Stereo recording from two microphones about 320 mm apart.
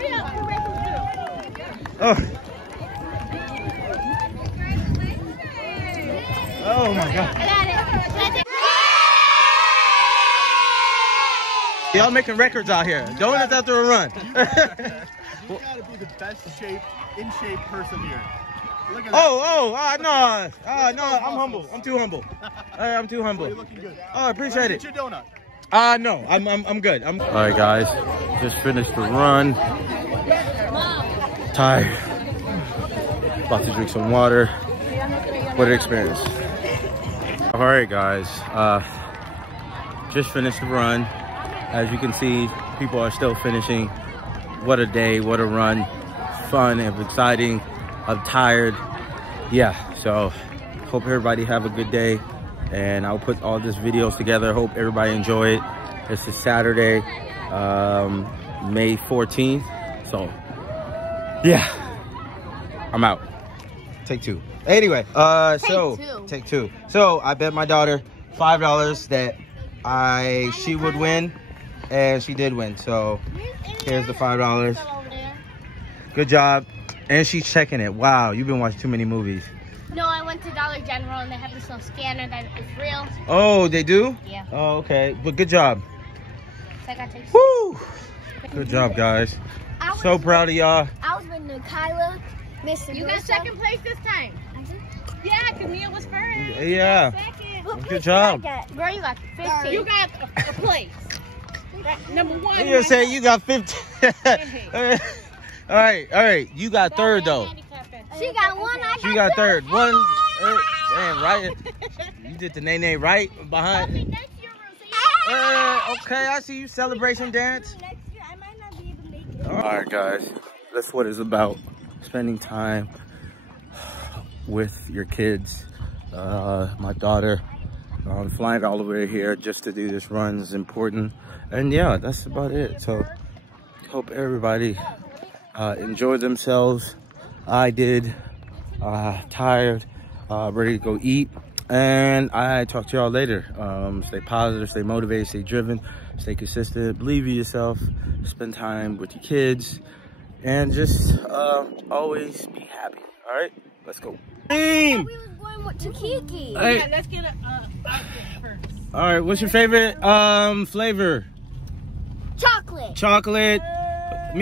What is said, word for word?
Oh. Oh my God. Y'all making records out here. Donuts after a run. You gotta be the best shape, in shape person here. Look at that. Oh, oh, uh, no, uh, no, I'm humble. I'm too humble. Uh, I'm too humble. You're looking good. Oh, I appreciate it. Get your donut. Uh, no, I'm, I'm, I'm good. I'm. All right, guys, just finished the run. Tired. About to drink some water. What an experience. All right, guys, uh, just finished the run. As you can see, people are still finishing. What a day, what a run. Fun and exciting. I'm tired. Yeah, so hope everybody have a good day. And I'll put all this videos together. Hope everybody enjoy it. It's a Saturday, um, May fourteenth. So, yeah, I'm out. Take two. Anyway, uh, take so two. take two. So I bet my daughter five dollars that I she would win. And she did win, so here's the five dollars. Good job. And she's checking it. Wow, you've been watching too many movies. No, I went to Dollar General and they have this little scanner that is real. Oh, they do? Yeah. Oh, okay. But good job. So I got to Woo! Good job, guys. So proud of y'all. I was with Kyla, Mister You got second place this time. Yeah, Camille was first. Yeah. Good job. Girl, you got fifteen. You got a, a place. Number one. You gonna say you got fifteen. all right, all right. You got third though. She got one. I got She got two. third. One. Uh, damn, right. You did the nay nay right behind. Uh, okay, I see you. Celebration dance. All right, guys. That's what it's about. Spending time with your kids. Uh, my daughter. Um, flying all the way here just to do this run is important. And yeah, that's about it. So hope everybody uh, enjoyed themselves. I did. Uh, tired, uh, ready to go eat. And I talk to y'all later. Um, stay positive, stay motivated, stay driven, stay consistent, believe in yourself, spend time with your kids, and just uh, always be happy. All right, let's go. Team. To Kiki. Hey. Yeah, let's get a uh, outfit first. All right, what's your favorite um flavor? Chocolate. Chocolate. Uh,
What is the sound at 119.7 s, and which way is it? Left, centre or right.
Speech, centre.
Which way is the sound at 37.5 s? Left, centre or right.
Centre.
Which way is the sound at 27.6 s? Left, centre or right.
Centre.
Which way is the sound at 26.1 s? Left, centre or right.
Right.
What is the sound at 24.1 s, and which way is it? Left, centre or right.
Speech, centre.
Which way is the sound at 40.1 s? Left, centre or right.
Centre.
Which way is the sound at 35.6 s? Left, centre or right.
Centre.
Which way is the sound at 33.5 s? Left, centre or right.
Centre.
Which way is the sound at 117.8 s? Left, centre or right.
Centre.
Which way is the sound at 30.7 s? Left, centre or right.
Centre.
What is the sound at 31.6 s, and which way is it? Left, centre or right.
Speech, centre.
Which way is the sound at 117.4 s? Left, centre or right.
Centre.